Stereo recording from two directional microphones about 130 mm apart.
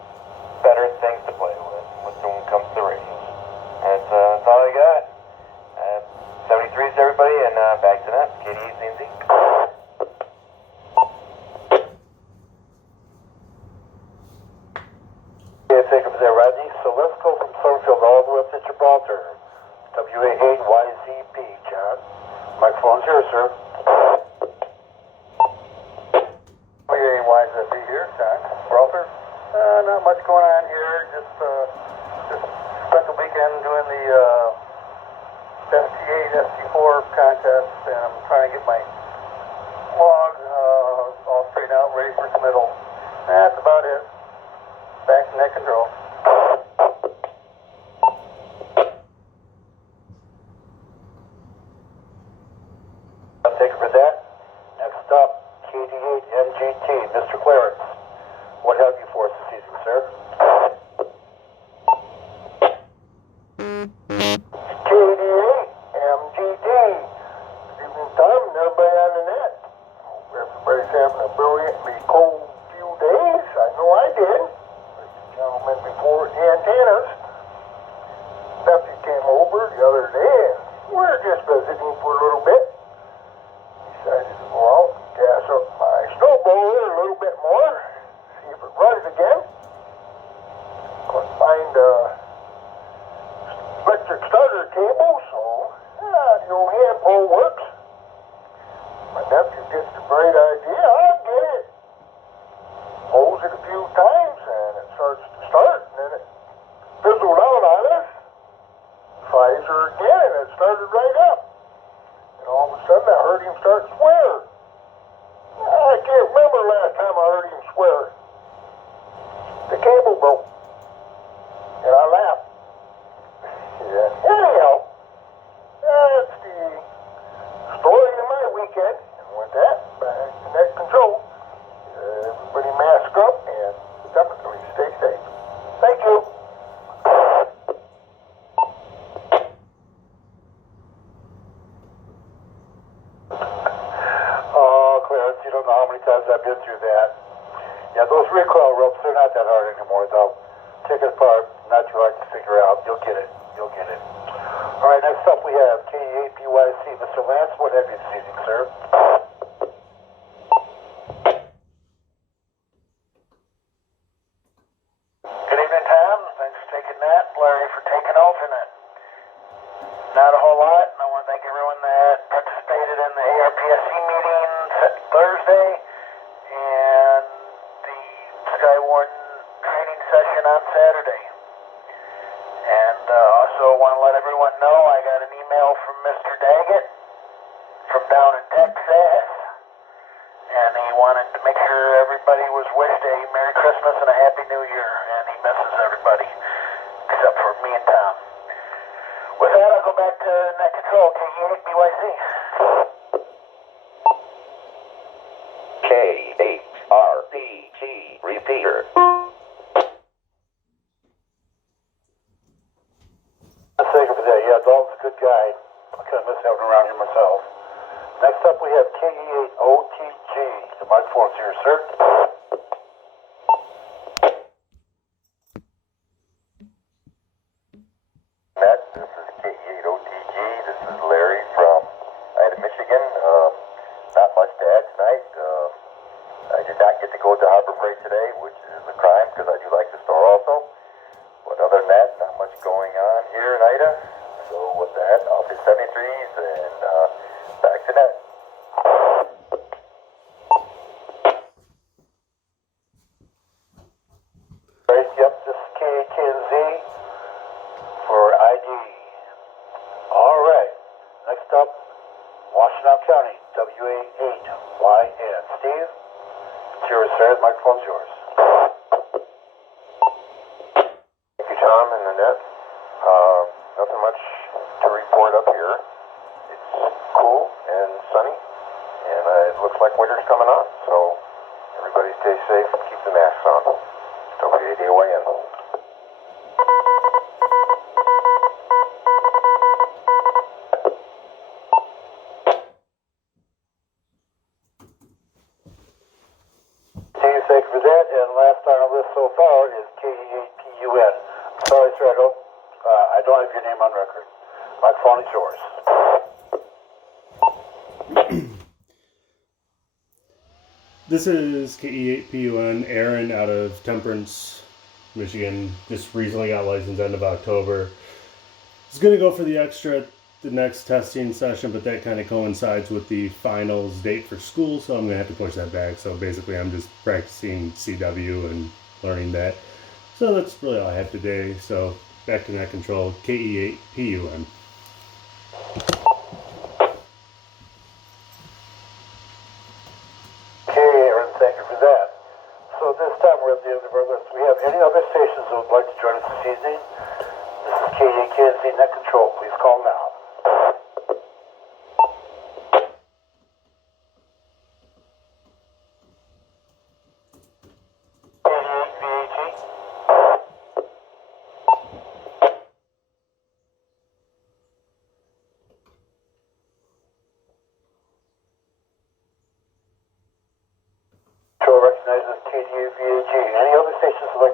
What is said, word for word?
better things to play with when someone comes to the radios. That's, uh, that's all I got. Uh, seventy-three is everybody, and uh, back to that. K D eight C N Z. Yeah, take up there, Raji. So let's go from Summerfield all the way up to Gibraltar. W A eight Y Z B, John. Microphone's here, sir. W A eight Y Z B here, John. Gibraltar. Uh, not much going on here. Just, uh, just spent the weekend doing the uh, S T eight, S T four contest, and I'm trying to get my log uh, all straightened out, ready for submittal. That's about it. Back to net control. I'll take it for that. Next up, K D eight M G T, Mister Clarence. What have you for us this evening, sir? K D eight M G T. Good evening, Tom, and everybody on the net. Everybody's having a brilliantly cold few days. I know I did. Gentleman before the antennas. Pepsi came over the other day and we're just visiting for a little bit. Decided to go out and gas up my snowblower a little bit more, see if it runs again. Couldn't find a electric starter cable, so yeah, the old hand pole works. My nephew gets the bright idea, I'll get it. Holds it a few times and it starts to start, and then it fizzled out on us. Tries her again and it started right up. And all of a sudden I heard him start swearing. I can't remember last time I heard him swear. The cable broke. And I laughed. Yeah. Anyhow, that's the story of my weekend. And with that, back to net control. Uh, everybody mask up and definitely stay safe. Thank you. Oh, Clarence, you don't know how many times I've been through that. Yeah, those recoil ropes, they're not that hard anymore, though. Take it apart, not too hard to figure out. You'll get it. You'll get it. All right, next up we have K D eight B Y C. Mister Lance, what have you this evening, sir? Not a whole lot, and I want to thank everyone that participated in the A R P S C meeting Thursday and the Skywarden training session on Saturday. And uh, also want to let everyone know I got an email from Mister Daggett from down in Texas, and he wanted to make sure everybody was wished a Merry Christmas and a Happy New Year, and he misses everybody except for me and Tom. With that, I'll go back to net control, K D eight B Y C. K H R P T repeater. Thank you for that. Yeah, Dalton's a good guy. I kind of miss having around here myself. Next up, we have K E eight O T G. The Mike Four's here, sir. Matt, this is K E eight O T G. This is Larry from Ida, Michigan. Um, not much to add tonight. Um, I did not get to go to Harbor Freight today, which is a crime because I do like the store also. But other than that, not much going on here in Ida. So with that, I'll be seventy-threes and uh, back to that. Right, yep, this is K K Z for I D. All right, next up, Washtenaw County, W A eight Y N. Steve, it's yours, sir. The microphone's yours. Thank you, Tom and Annette. Uh, nothing much to report up here. It's cool and sunny, and uh, it looks like winter's coming on. So everybody stay safe and keep the masks on. W A D Y N. Steve, thank you for that. And last on our list so far is K E eight P U N. Sorry, sir, I don't, uh, I don't have your name on record. My phone is yours. This is K E eight P U N, Aaron out of Temperance, Michigan. Just recently got licensed end of October. I was going to go for the extra at the next testing session, but that kind of coincides with the finals date for school, so I'm going to have to push that back. So basically I'm just practicing C W and learning that. So that's really all I have today. So back to Net Control, K E eight P U N. Okay, Aaron, thank you for that. So this time we're at the end of our list. Do we have any other stations that would like to join us this evening? This is K E eight K Z Net Control. Please call now. Recognizes K D A V A G. Any other stations would like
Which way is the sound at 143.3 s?
20° right (ahead or behind).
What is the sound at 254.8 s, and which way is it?
Radio, 25° right (ahead or behind).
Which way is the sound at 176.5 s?
20° right (ahead or behind).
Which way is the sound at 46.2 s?
20° right (ahead or behind).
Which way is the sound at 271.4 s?
20° right (ahead or behind).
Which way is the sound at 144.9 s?
20° right (ahead or behind).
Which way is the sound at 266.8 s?
20° right (ahead or behind).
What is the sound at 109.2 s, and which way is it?
Radio, 25° right (ahead or behind).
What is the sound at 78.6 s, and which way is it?
Radio, 20° right (ahead or behind).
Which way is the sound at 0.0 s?
20° right (ahead or behind).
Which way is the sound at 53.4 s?
20° right (ahead or behind).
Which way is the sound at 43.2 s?
25° right (ahead or behind).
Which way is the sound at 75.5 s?
20° right (ahead or behind).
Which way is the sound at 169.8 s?
20° right (ahead or behind).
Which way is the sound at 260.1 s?
25° right (ahead or behind).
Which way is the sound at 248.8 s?
20° right (ahead or behind).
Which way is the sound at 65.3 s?
20° right (ahead or behind).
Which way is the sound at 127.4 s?
25° right (ahead or behind).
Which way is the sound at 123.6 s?
20° right (ahead or behind).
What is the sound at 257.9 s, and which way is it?
Radio, 25° right (ahead or behind).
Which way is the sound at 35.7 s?
20° right (ahead or behind).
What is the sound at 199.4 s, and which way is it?
Speech, 20° right (ahead or behind).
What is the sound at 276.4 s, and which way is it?
Heart sounds, 25° right (ahead or behind).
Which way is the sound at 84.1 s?
20° right (ahead or behind).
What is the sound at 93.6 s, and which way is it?
Radio, 20° right (ahead or behind).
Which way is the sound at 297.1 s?
25° right (ahead or behind).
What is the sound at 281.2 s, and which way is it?
Radio, 20° right (ahead or behind).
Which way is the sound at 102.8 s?
20° right (ahead or behind).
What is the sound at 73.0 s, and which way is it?
Radio, 20° right (ahead or behind).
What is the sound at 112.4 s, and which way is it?
Radio, 20° right (ahead or behind).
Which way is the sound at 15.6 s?
25° right (ahead or behind).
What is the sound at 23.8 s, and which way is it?
Radio, 20° right (ahead or behind).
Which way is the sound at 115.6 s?
20° right (ahead or behind).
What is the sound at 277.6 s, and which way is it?
Speech, 20° right (ahead or behind).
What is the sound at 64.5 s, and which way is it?
Music, 20° right (ahead or behind).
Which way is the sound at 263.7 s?
25° right (ahead or behind).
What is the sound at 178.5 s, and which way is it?
Radio, 20° right (ahead or behind).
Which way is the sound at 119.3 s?
20° right (ahead or behind).